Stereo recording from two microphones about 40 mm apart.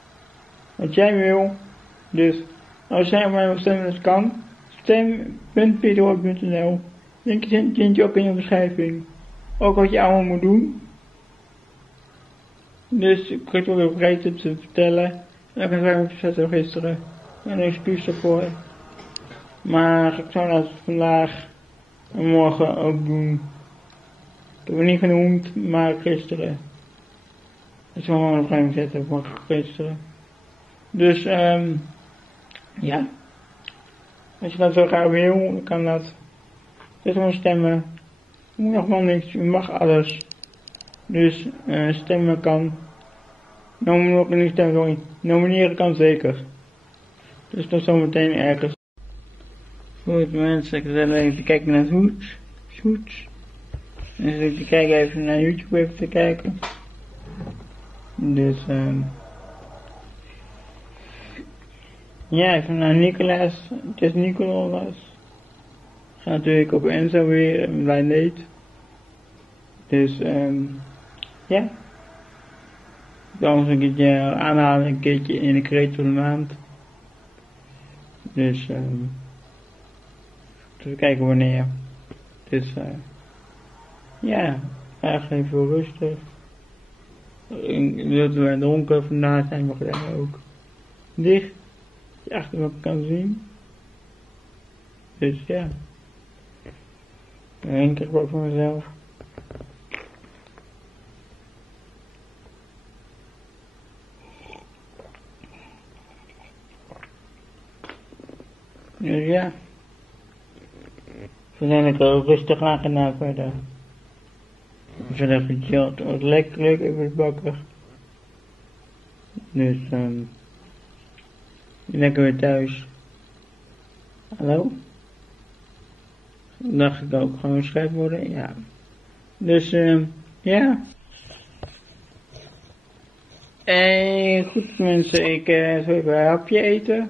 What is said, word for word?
Als jij wil, dus als jij op mij wil stemmen, dat kan. stem punt peter punt n l. Link vind je ook in de beschrijving. Ook wat je allemaal moet doen. Dus ik ga het wel weer vergeten te vertellen. En dan kan ik het verzetten gisteren. En een excuus daarvoor. Maar ik zou dat vandaag en morgen ook doen. Ik heb het niet genoemd, maar gisteren. Dat is gewoon een vreemd zetten voor gisteren. Dus um, ja. Als je dat zo graag wil, dan kan dat. Zet gewoon stemmen. Je moet nog wel niks, je mag alles. Dus uh, stemmen kan. Nomineren, stemmen, nomineren kan zeker. Dus dat zometeen ergens. Goed mensen, ik zet even te kijken naar het hoed. Goed. Dus ik te kijken even naar YouTube even te kijken. Dus um, ja, even naar Nicolaas. Het is Nicolaas. Ga natuurlijk op Enzo weer en Blind Date. Dus um, ja. Dan een keertje aanhalen, een keertje in de kreet van de maand. Dus um, even kijken wanneer. Dus uh, ja, eigenlijk even rustig. Dat we dronken vandaag zijn we gedaan ook dicht. Je achter me kan zien. Dus ja. Eén keer ook van mezelf. Dus ja. We zijn er ook rustig aan gedaan verder. We zijn even gechilled. Het was lekker leuk, even bakken. Dus um, lekker weer thuis. Hallo? Dacht ik ook gewoon schrijf worden, ja. Dus um, ja. En goed mensen, ik uh, zal even een hapje eten.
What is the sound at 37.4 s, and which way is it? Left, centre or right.
Speech, centre.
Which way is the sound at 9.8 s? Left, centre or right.
Left.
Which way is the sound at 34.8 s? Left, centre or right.
Centre.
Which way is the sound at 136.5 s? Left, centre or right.
Left.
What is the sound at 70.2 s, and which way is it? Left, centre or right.
A man's voice, centre.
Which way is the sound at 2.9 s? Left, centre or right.
Centre.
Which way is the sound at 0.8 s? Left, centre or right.
Centre.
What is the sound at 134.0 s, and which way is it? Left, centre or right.
Speech, left.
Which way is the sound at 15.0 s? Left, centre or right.
Centre.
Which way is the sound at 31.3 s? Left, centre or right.
Centre.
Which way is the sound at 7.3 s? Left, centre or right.
Left.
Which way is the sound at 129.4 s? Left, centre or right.
Centre.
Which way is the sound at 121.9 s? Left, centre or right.
Centre.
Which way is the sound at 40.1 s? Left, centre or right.
Left.